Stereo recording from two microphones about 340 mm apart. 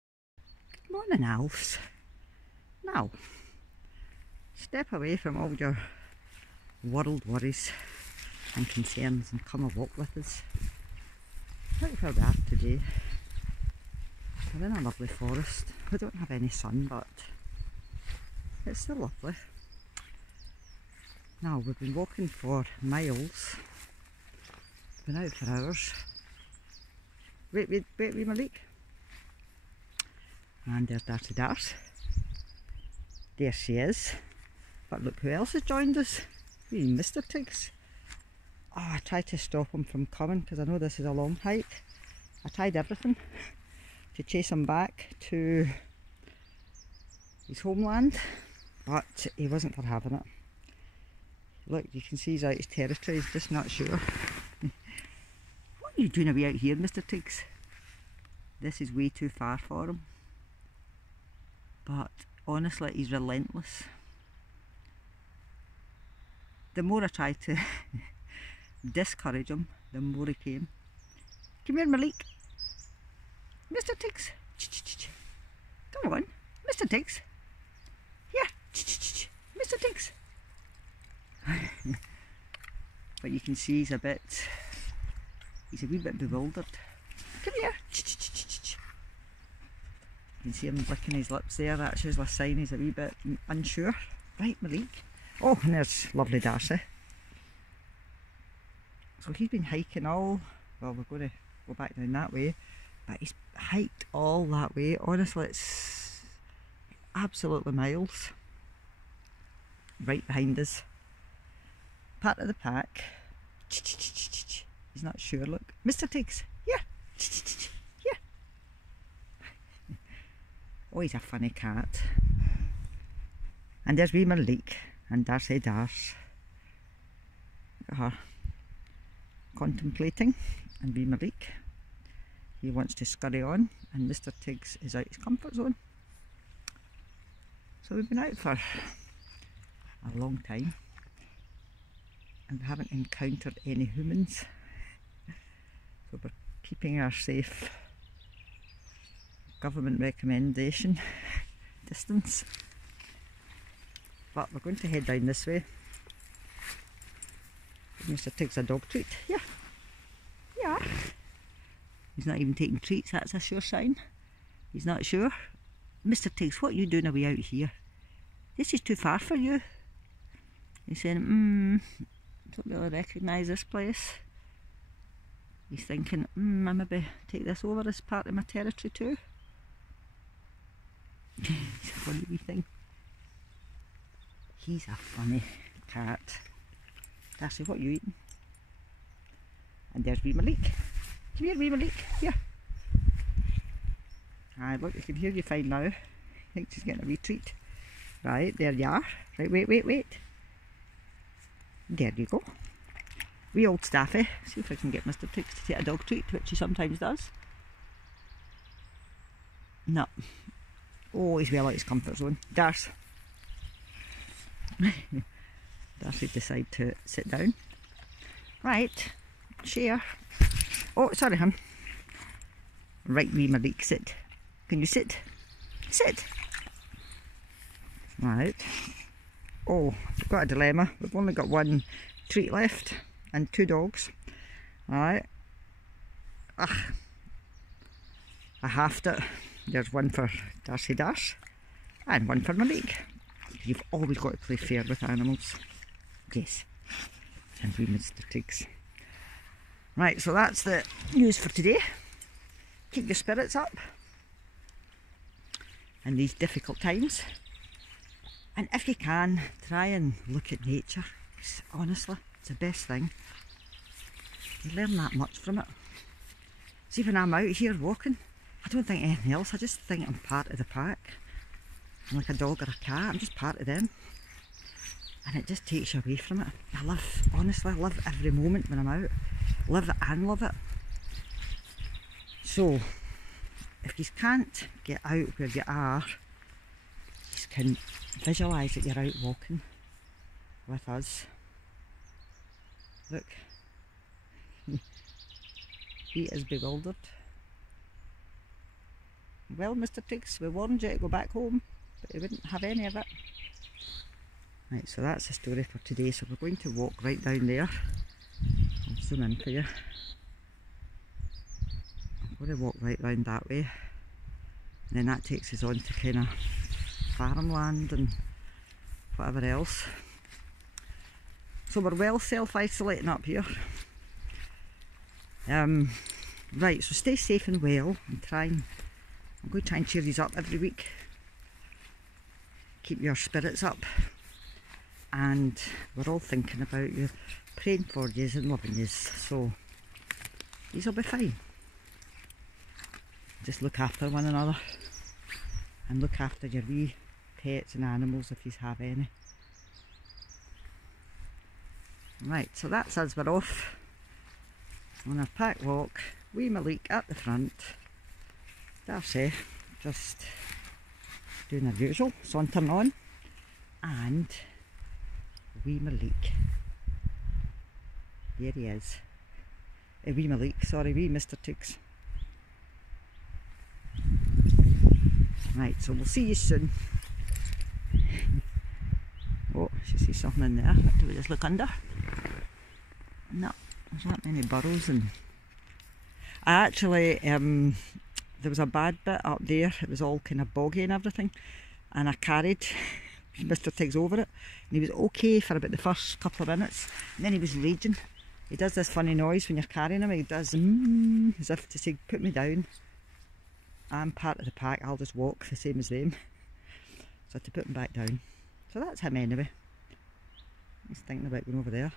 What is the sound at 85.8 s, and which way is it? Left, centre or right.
Speech, centre.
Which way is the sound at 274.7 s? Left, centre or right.
Centre.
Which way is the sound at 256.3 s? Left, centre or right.
Centre.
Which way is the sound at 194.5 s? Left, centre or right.
Centre.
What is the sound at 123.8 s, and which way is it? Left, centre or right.
A man's voice, centre.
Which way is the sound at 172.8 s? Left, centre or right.
Centre.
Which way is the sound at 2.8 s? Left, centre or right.
Centre.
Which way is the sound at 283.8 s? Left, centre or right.
Centre.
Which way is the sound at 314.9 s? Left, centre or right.
Centre.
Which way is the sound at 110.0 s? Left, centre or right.
Centre.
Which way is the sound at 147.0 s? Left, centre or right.
Centre.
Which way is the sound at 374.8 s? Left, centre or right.
Left.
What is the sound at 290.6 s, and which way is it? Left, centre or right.
Speech, centre.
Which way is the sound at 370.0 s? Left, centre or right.
Centre.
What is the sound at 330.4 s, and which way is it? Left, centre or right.
Speech, centre.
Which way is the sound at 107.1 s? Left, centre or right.
Centre.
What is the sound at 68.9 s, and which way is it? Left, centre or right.
Speech, centre.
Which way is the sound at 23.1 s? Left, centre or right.
Centre.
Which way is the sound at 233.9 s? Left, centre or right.
Centre.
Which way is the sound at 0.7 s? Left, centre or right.
Centre.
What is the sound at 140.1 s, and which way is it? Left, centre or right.
Speech, centre.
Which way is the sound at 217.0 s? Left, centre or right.
Centre.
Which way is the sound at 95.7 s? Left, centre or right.
Centre.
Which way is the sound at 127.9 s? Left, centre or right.
Centre.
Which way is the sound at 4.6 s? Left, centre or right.
Centre.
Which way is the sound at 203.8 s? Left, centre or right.
Centre.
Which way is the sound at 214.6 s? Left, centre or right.
Centre.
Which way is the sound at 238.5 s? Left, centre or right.
Centre.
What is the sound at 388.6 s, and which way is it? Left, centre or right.
Speech, centre.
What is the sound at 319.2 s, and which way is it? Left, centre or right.
Speech, centre.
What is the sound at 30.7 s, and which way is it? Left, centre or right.
Speech, centre.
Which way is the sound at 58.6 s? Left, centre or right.
Centre.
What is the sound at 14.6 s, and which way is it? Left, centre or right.
A man's voice, centre.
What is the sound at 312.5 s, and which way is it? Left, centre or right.
Speech, centre.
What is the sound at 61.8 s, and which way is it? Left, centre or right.
Speech, centre.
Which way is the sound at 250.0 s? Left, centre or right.
Centre.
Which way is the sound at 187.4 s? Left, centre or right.
Centre.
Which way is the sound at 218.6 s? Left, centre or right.
Centre.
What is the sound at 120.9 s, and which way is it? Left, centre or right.
Speech, centre.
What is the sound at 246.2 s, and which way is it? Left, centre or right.
Speech, centre.